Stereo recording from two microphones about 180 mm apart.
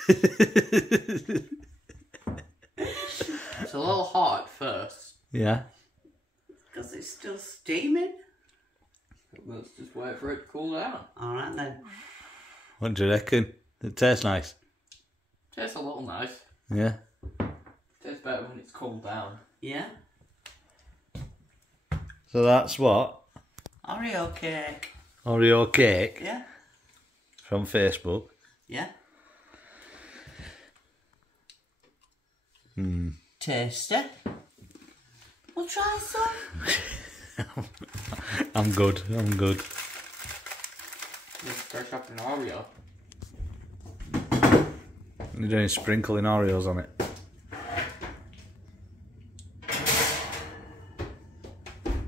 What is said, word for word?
It's a little hot at first. Yeah. Because it's still steaming. Let's just wait for it to cool down. Alright then. What do you reckon? It tastes nice. Tastes a little nice. Yeah. Tastes better when it's cooled down. Yeah. So that's what? Oreo cake. Oreo cake? Yeah. From Facebook? Yeah. Hmm. Tasty. We'll try some. I'm good, I'm good. Let's fresh up an Oreo. You're doing sprinkling Oreos on it.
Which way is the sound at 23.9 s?
Centre (ahead or behind).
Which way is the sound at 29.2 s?
10° right (ahead or behind).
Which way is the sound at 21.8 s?
5° right (ahead or behind).